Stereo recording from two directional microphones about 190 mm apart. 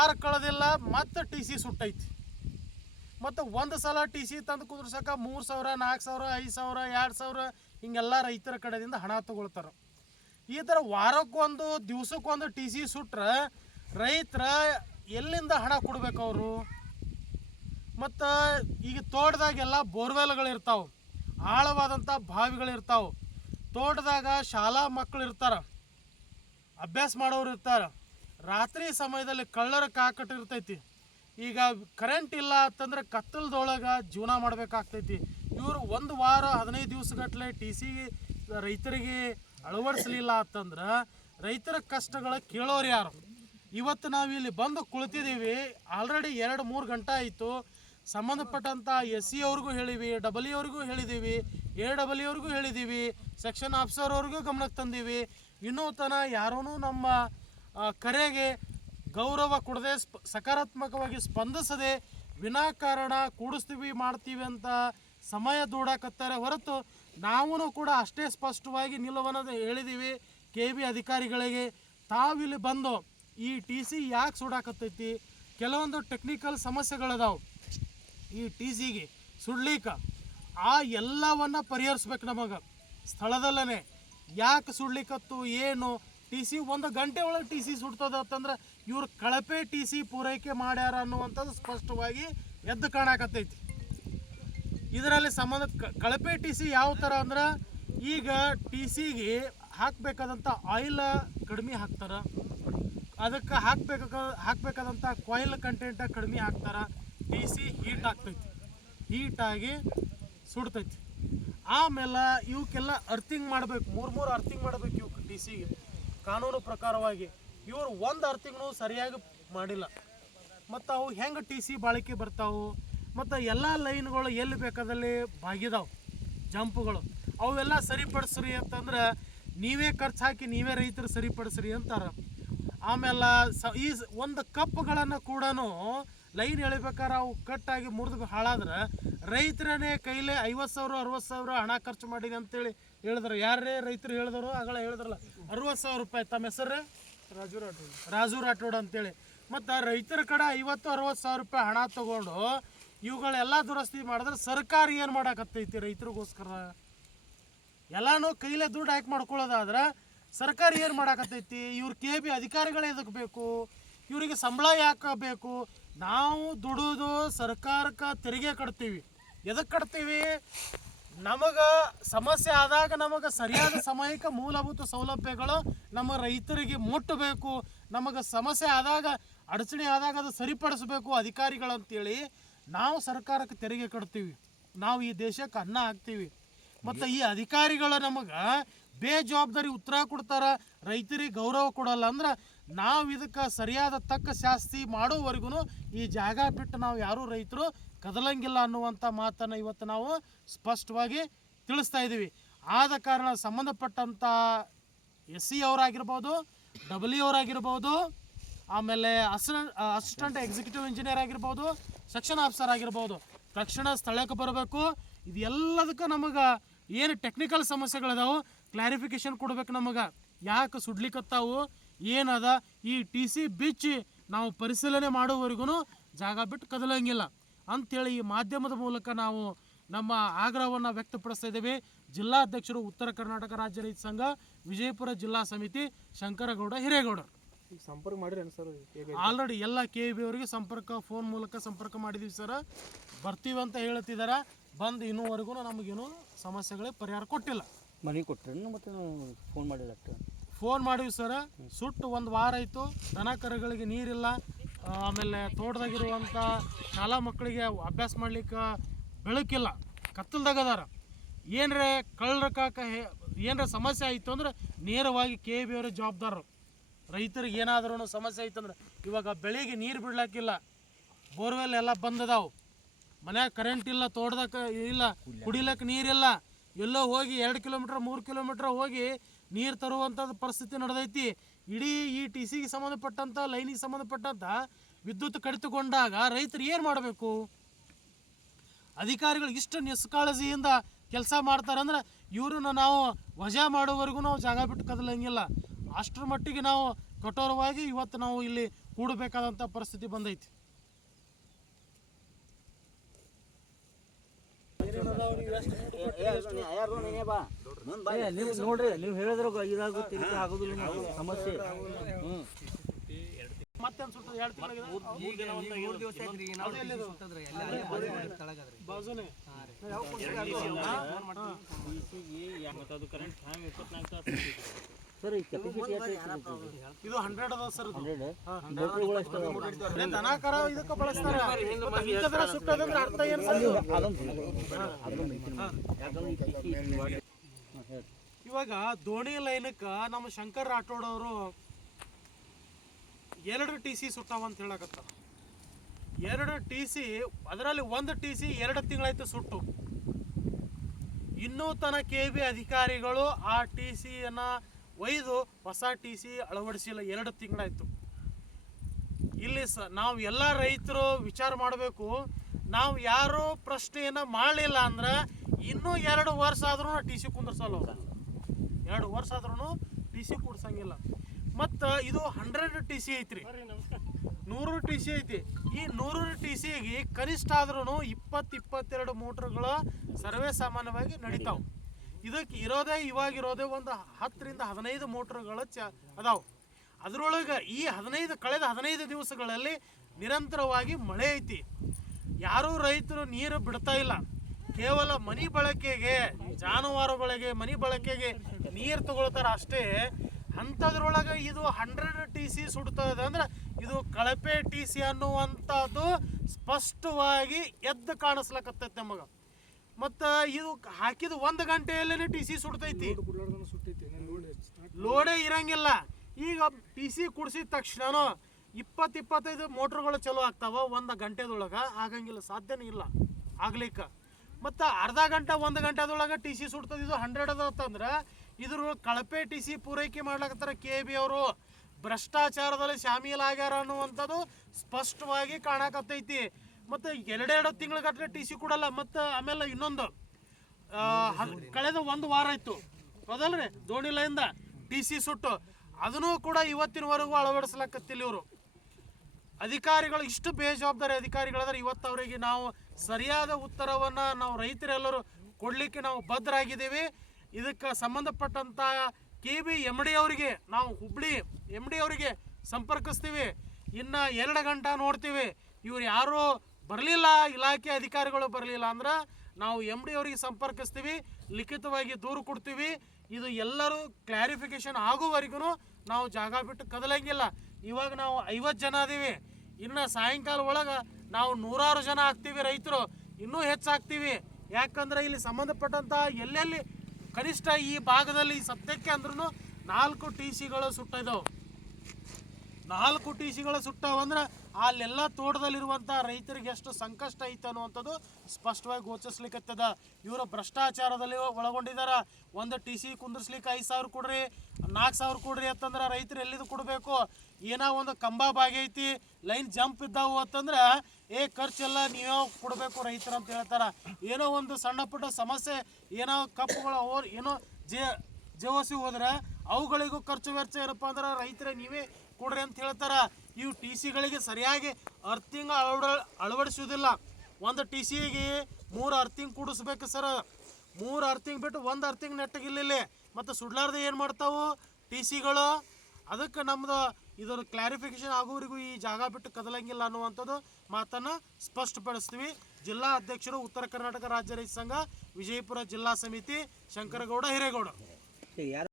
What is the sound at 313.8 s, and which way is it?
Speech, 15° left (ahead or behind).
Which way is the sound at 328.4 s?
10° left (ahead or behind).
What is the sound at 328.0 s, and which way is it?
Speech, 20° right (ahead or behind).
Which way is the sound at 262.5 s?
5° left (ahead or behind).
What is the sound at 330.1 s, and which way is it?
Speech, 20° left (ahead or behind).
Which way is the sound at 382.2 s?
Centre (ahead or behind).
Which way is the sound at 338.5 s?
5° right (ahead or behind).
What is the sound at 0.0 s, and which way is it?
Speech, centre (ahead or behind).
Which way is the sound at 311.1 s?
20° left (ahead or behind).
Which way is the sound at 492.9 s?
Centre (ahead or behind).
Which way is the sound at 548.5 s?
45° right (ahead or behind).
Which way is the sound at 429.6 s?
Centre (ahead or behind).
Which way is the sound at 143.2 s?
Centre (ahead or behind).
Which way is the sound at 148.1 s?
20° right (ahead or behind).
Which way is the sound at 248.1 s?
50° right (ahead or behind).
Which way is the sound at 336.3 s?
35° left (ahead or behind).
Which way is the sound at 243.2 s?
Centre (ahead or behind).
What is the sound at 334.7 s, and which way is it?
Speech, 15° left (ahead or behind).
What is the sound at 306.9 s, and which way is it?
Speech, 5° left (ahead or behind).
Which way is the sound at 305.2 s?
55° right (ahead or behind).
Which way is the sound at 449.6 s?
Centre (ahead or behind).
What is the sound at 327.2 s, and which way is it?
Speech, 5° left (ahead or behind).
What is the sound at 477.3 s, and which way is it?
Speech, centre (ahead or behind).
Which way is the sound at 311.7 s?
50° left (ahead or behind).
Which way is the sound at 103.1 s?
5° right (ahead or behind).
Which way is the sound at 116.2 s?
Centre (ahead or behind).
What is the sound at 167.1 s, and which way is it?
Speech, centre (ahead or behind).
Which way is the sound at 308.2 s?
20° right (ahead or behind).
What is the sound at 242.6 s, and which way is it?
Speech, 15° left (ahead or behind).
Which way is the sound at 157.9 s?
10° left (ahead or behind).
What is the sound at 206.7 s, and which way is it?
A man's voice, 5° left (ahead or behind).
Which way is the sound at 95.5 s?
Centre (ahead or behind).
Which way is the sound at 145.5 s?
40° right (ahead or behind).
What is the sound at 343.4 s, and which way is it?
Speech, centre (ahead or behind).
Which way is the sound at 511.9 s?
Centre (ahead or behind).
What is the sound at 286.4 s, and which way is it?
Speech, centre (ahead or behind).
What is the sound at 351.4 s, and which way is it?
Speech, centre (ahead or behind).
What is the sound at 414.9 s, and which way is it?
Speech, 5° left (ahead or behind).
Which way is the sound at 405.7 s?
5° right (ahead or behind).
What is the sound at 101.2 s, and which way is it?
Speech, 5° left (ahead or behind).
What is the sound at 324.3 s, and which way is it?
Speech, centre (ahead or behind).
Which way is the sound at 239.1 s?
Centre (ahead or behind).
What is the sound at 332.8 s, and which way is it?
Speech, 10° right (ahead or behind).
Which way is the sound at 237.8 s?
35° right (ahead or behind).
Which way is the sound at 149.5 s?
10° right (ahead or behind).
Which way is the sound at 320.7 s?
35° left (ahead or behind).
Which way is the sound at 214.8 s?
5° right (ahead or behind).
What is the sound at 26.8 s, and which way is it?
Speech, 10° left (ahead or behind).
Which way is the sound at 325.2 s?
15° right (ahead or behind).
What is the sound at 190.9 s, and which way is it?
A man's voice, centre (ahead or behind).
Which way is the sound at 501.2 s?
5° left (ahead or behind).